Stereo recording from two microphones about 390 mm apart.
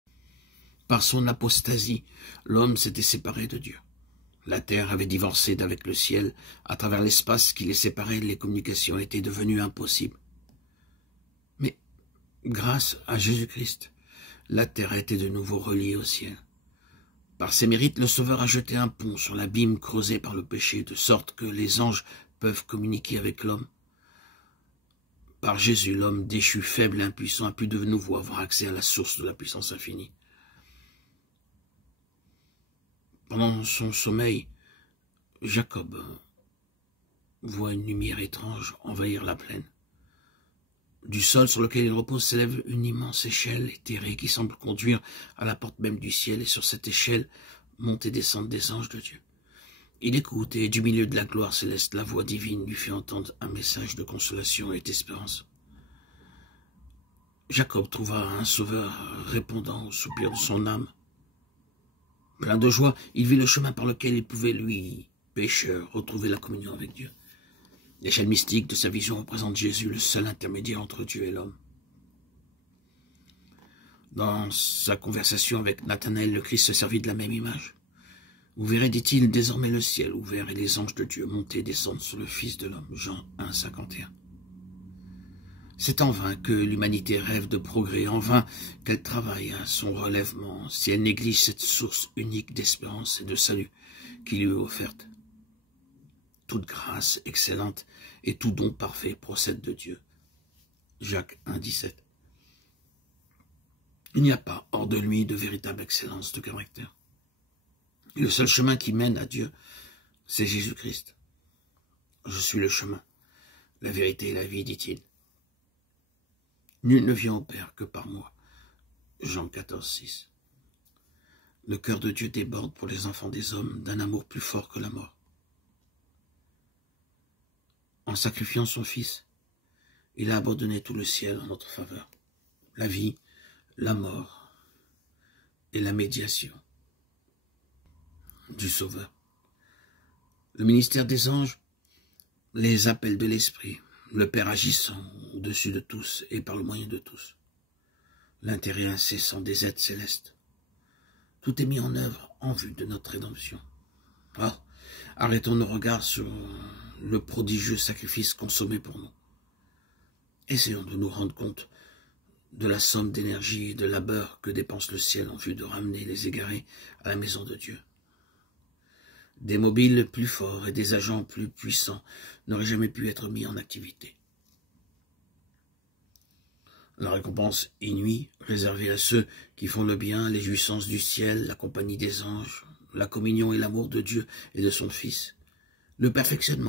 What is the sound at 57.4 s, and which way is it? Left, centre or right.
Speech, left.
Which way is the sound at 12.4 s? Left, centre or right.
Left.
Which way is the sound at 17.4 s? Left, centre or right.
Left.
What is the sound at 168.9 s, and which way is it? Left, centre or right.
Speech, left.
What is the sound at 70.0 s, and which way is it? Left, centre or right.
Speech, left.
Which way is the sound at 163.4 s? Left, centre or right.
Left.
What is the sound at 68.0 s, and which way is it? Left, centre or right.
Speech, left.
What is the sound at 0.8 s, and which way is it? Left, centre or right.
Speech, left.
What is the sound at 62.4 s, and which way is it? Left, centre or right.
Speech, left.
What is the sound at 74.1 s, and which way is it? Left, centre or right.
Speech, left.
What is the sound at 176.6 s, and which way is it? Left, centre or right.
Speech, left.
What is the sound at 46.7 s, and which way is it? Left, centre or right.
Speech, left.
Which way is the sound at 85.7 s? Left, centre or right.
Left.